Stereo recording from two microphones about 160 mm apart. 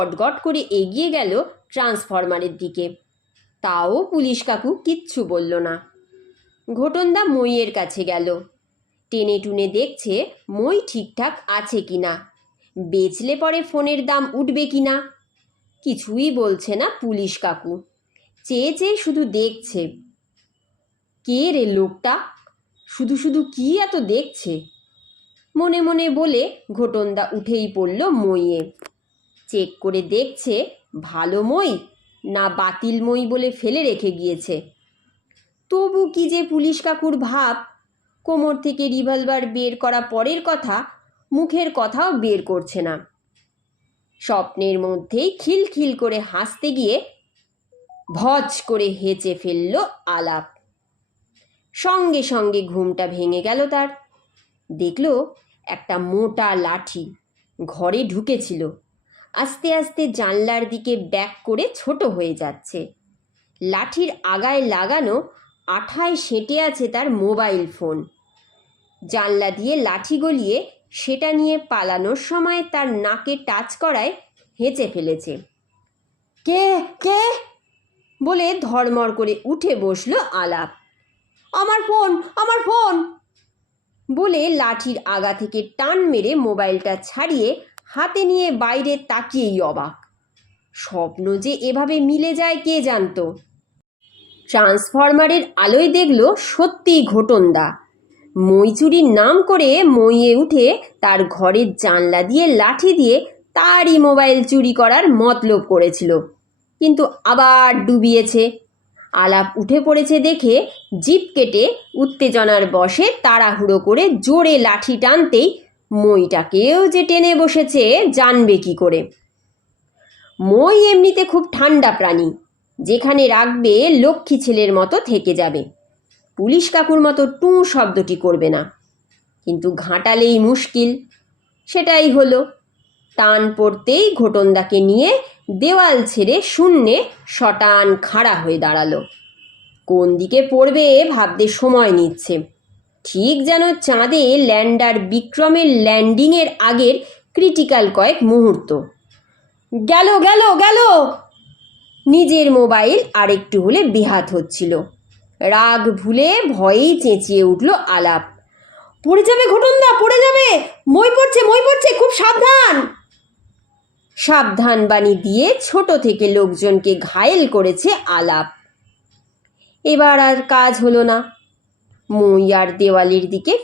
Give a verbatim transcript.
গটগট করে এগিয়ে গেল ট্রান্সফরমারের দিকে। তাও পুলিশ কাকু কিচ্ছু বলল না। ঘটনদা মইয়ের কাছে গেল। টেনে টুনে দেখছে মই ঠিকঠাক আছে কি না, বেচলে পরে ফোনের দাম উঠবে কি না। কিছুই বলছে না পুলিশ কাকু, চেয়ে চেয়ে শুধু দেখছে। কে রে লোকটা, শুধু শুধু কি এত দেখছে মনে মনে বলে ঘটনদা উঠেই পড়ল মইয়ে। চেক করে দেখছে ভালো মই না বাতিল মই বলে ফেলে রেখে গিয়েছে। তবু কি যে পুলিশ কাকুর ভাব, কোমর থেকে রিভলভার বের করা পরের কথা, মুখের কথাও বের করছে না। স্বপ্নের মধ্যেই খিলখিল করে হাসতে গিয়ে ভজ করে হেঁচে ফেলল আলাপ। সঙ্গে সঙ্গে ঘুমটা ভেঙে গেল তার। দেখল একটা মোটা লাঠি ঘরে ঢুকেছিল, আস্তে আস্তে জানলার দিকে ব্যাক করে ছোট হয়ে যাচ্ছে। লাঠির আগায় লাগানো আঠায় সেঁটে আছে তার মোবাইল ফোন। জানলা দিয়ে লাঠি গলিয়ে সেটা নিয়ে পালানোর সময় তার নাকে টাচ করায় হেঁচে ফেলেছে। কে কে বলে ধড়মড় করে উঠে বসলো আলাপ। আমার ফোন আমার ফোন বলে লাঠির আগা থেকে টান মেরে মোবাইলটা ছাড়িয়ে হাতে নিয়ে বাইরে তাকিয়েই অবাক। স্বপ্ন যে এভাবে মিলে যায় কে জানত। ট্রান্সফরমারের আলোয় দেখল সত্যিই ঘটনদা মই চুরির নাম করে মইয়ে উঠে তার ঘরের জানলা দিয়ে লাঠি দিয়ে তারই মোবাইল চুরি করার মতলব করেছিল, কিন্তু আবার ডুবিয়েছে। আলাপ উঠে পড়েছে দেখে জিপ কেটে উত্তেজনার বশে তাড়াহুড়ো করে জোরে লাঠি টানতেই মইটাকেও যে টেনে বসেছে জানবে কি করে। মই এমনিতে খুব ঠান্ডা প্রাণী, যেখানে রাখবে লক্ষ্মী ছেলের মতো থেকে যাবে, পুলিশ কাকুর মতো টু শব্দটি করবে না। কিন্তু ঘাঁটালেই মুশকিল, সেটাই হলো। টান পড়তেই ঘটনদাকে নিয়ে দেওয়াল ছেড়ে শূন্যে শটান খাড়া হয়ে দাঁড়ালো। কোন দিকে পড়বে ভাবতে সময় নিচ্ছে, ঠিক যেন চাঁদে ল্যান্ডার বিক্রমের ল্যান্ডিংয়ের আগের ক্রিটিক্যাল কয়েক মুহূর্ত। গেল গেল গেল নিজের মোবাইল আরেকটু হলে বেহাত হচ্ছিল। রাগ ভুলে ভয়েই চেঁচিয়ে উঠল আলাপ। পড়ে যাবে ঘটনদা, পড়ে যাবে, মই পড়ছে মই পড়ছে, খুব সাবধান। সাবধান বাণী দিয়ে ছোট থেকে লোকজনকে ঘায়েল করেছে আলাপ। এবার আর কাজ হলো না। মই আর দেওয়ালের দিকে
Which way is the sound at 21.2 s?
25° left (ahead or behind).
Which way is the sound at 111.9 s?
15° left (ahead or behind).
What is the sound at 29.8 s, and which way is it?
Speech, 25° left (ahead or behind).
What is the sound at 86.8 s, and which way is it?
Speech, 20° left (ahead or behind).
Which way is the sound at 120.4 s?
15° left (ahead or behind).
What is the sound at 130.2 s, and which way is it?
A woman's voice, 25° left (ahead or behind).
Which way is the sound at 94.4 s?
25° left (ahead or behind).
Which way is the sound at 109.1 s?
25° left (ahead or behind).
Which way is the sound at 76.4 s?
20° left (ahead or behind).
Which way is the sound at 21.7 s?
25° left (ahead or behind).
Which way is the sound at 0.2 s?
25° left (ahead or behind).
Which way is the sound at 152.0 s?
20° left (ahead or behind).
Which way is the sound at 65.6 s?
25° left (ahead or behind).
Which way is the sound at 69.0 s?
25° left (ahead or behind).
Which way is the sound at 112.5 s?
25° left (ahead or behind).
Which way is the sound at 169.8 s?
25° left (ahead or behind).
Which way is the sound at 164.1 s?
20° left (ahead or behind).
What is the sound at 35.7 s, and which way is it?
Speech, 25° left (ahead or behind).